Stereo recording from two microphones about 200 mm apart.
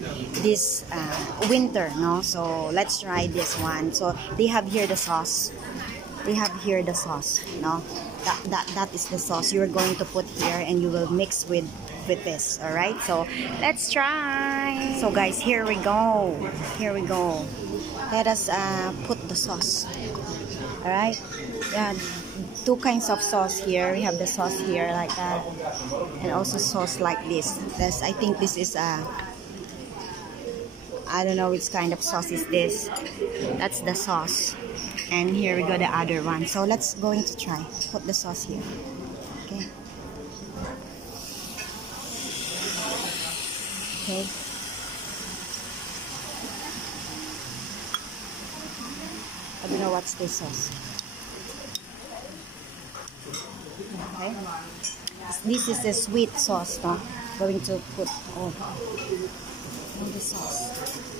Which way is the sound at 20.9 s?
15° right (ahead or behind).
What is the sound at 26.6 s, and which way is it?
Speech, centre (ahead or behind).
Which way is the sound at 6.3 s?
5° left (ahead or behind).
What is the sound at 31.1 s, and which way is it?
A woman's voice, 10° right (ahead or behind).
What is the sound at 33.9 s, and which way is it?
Speech, 5° left (ahead or behind).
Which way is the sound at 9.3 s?
5° right (ahead or behind).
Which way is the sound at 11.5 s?
15° right (ahead or behind).